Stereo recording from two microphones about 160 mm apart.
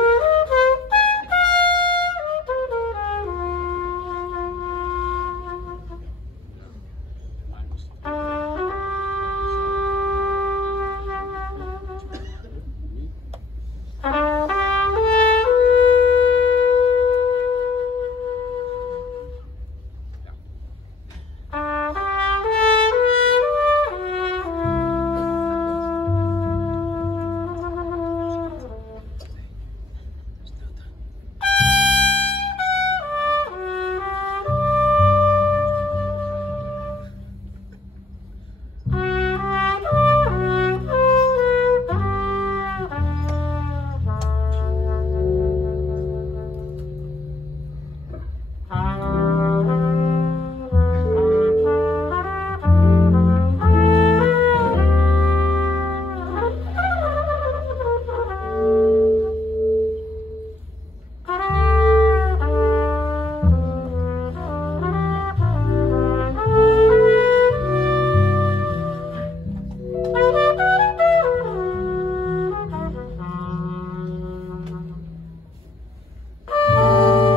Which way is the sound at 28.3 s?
40° left (ahead or behind).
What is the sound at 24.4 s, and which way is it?
Brass instrument, centre (ahead or behind).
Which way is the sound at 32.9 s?
Centre (ahead or behind).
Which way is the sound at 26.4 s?
Centre (ahead or behind).